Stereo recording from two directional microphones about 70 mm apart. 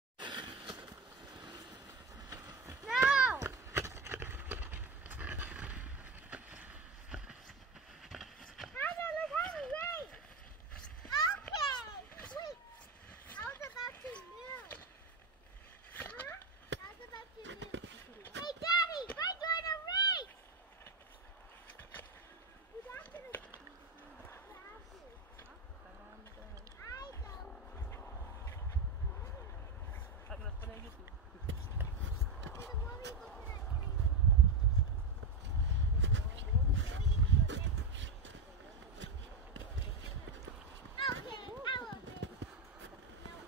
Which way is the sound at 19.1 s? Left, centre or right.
Left.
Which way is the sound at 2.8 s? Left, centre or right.
Centre.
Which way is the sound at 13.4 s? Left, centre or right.
Left.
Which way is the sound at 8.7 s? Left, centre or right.
Left.